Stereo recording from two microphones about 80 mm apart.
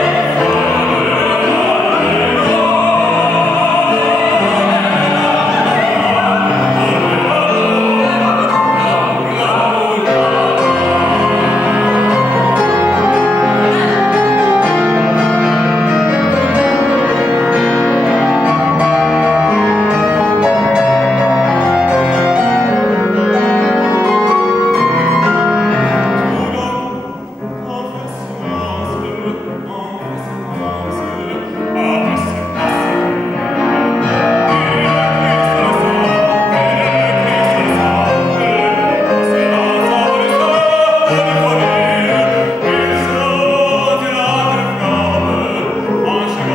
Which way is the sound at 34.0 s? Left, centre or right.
Centre.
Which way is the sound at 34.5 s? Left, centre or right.
Centre.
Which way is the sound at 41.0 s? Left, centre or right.
Centre.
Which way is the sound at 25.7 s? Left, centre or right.
Centre.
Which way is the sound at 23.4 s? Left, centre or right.
Centre.